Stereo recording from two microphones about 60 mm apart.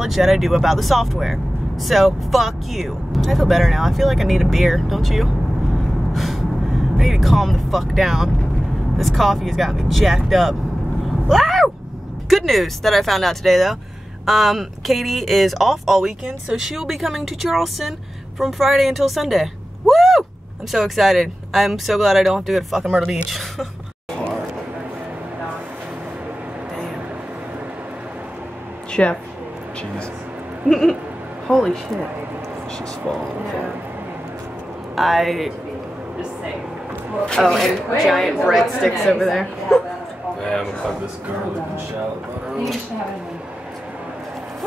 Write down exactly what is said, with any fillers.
yet I do about the software. So fuck you. I feel better now. I feel like I need a beer, don't you? I need to calm the fuck down. This coffee has got me jacked up. Woo! Good news that I found out today though. Um, Katie is off all weekend, so she will be coming to Charleston from Friday until Sunday. Woo! I'm so excited. I'm so glad I don't have to go to fucking Myrtle Beach. Damn. Chef. Jeez. Holy shit. She's falling. Yeah. I... Just saying. Oh, and giant breadsticks over there. Yeah, I'm gonna cut this garlic and shallot butter on.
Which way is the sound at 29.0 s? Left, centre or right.
Centre.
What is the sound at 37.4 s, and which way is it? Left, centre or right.
A woman's voice, centre.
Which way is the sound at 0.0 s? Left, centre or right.
Centre.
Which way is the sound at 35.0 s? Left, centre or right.
Centre.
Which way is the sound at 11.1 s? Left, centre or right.
Centre.